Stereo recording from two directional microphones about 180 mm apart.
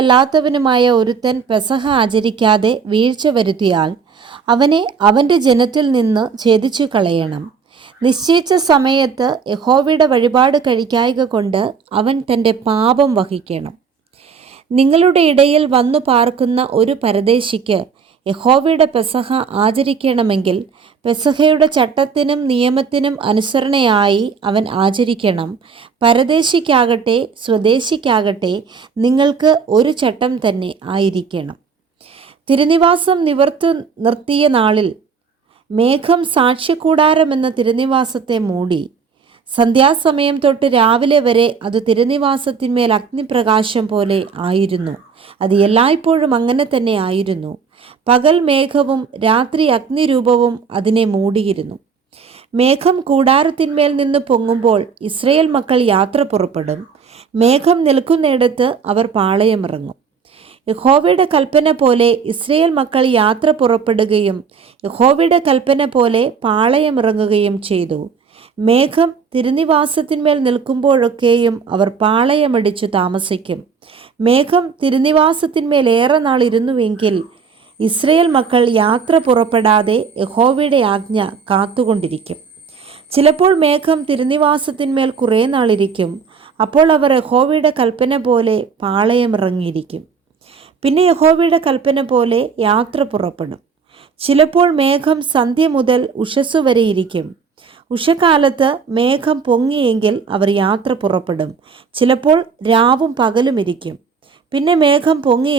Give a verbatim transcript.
അല്ലാത്തവനുമായ ഒരുത്തൻ പെസഹ ആചരിക്കാതെ വീഴ്ച വരുത്തിയാൽ അവനെ അവൻ്റെ ജനത്തിൽ നിന്ന് ഛേദിച്ചു കളയണം. നിശ്ചയിച്ച സമയത്ത് യഹോവയുടെ വഴിപാട് കഴിക്കായ്ക കൊണ്ട് അവൻ തൻ്റെ പാപം വഹിക്കണം. നിങ്ങളുടെ ഇടയിൽ വന്നു പാർക്കുന്ന ഒരു പരദേശിക്ക് യഹോവയുടെ പെസഹ ആചരിക്കണമെങ്കിൽ പെസഹയുടെ ചട്ടത്തിനും നിയമത്തിനും അനുസരണയായി അവൻ ആചരിക്കണം. പരദേശിക്കാകട്ടെ സ്വദേശിക്കാകട്ടെ നിങ്ങൾക്ക് ഒരു ചട്ടം തന്നെ ആയിരിക്കണം. തിരുനിവാസം നിവർത്തി നിർത്തിയ നാളിൽ മേഘം സാക്ഷ്യകൂടാരമെന്ന തിരുനിവാസത്തെ മൂടി. സന്ധ്യാസമയം തൊട്ട് രാവിലെ വരെ അത് തിരുനിവാസത്തിന്മേൽ അഗ്നിപ്രകാശം പോലെ ആയിരുന്നു. അത് എല്ലായ്പ്പോഴും അങ്ങനെ തന്നെ ആയിരുന്നു. പകൽ മേഘവും രാത്രി അഗ്നിരൂപവും അതിനെ മൂടിയിരുന്നു. മേഘം കൂടാരത്തിന്മേൽ നിന്ന് പൊങ്ങുമ്പോൾ ഇസ്രയേൽ മക്കൾ യാത്ര പുറപ്പെടും. മേഘം നിൽക്കുന്നിടത്ത് അവർ പാളയമിറങ്ങും. യഹോവയുടെ കൽപ്പന പോലെ ഇസ്രയേൽ മക്കൾ യാത്ര പുറപ്പെടുകയും യഹോവയുടെ കൽപ്പന പോലെ പാളയമിറങ്ങുകയും ചെയ്തു. മേഘം തിരുനിവാസത്തിന്മേൽ നിൽക്കുമ്പോഴൊക്കെയും അവർ പാളയമടിച്ചു താമസിക്കും. മേഘം തിരുനിവാസത്തിന്മേൽ ഏറെ നാൾ ഇരുന്നുവെങ്കിൽ ഇസ്രയേൽ മക്കൾ യാത്ര പുറപ്പെടാതെ യഹോവയുടെ ആജ്ഞ കാത്തുകൊണ്ടിരിക്കും. ചിലപ്പോൾ മേഘം തിരുനിവാസത്തിന്മേൽ കുറേ നാളിരിക്കും. അപ്പോൾ അവർ യഹോവയുടെ കൽപ്പന പോലെ പാളയമിറങ്ങിയിരിക്കും. പിന്നെ യഹോവയുടെ കൽപ്പന പോലെ യാത്ര പുറപ്പെടും. ചിലപ്പോൾ മേഘം സന്ധ്യ മുതൽ ഉഷസ്സു വരെ ഇരിക്കും. ഉഷക്കാലത്ത് മേഘം പൊങ്ങിയെങ്കിൽ അവർ യാത്ര പുറപ്പെടും. ചിലപ്പോൾ രാവും പകലും ഇരിക്കും. പിന്നെ മേഘം പൊങ്ങി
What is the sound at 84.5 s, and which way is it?
A woman's voice, 25° right (ahead or behind).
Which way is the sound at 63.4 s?
30° right (ahead or behind).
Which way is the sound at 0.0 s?
25° right (ahead or behind).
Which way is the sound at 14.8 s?
35° right (ahead or behind).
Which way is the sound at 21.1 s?
25° right (ahead or behind).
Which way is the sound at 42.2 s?
30° right (ahead or behind).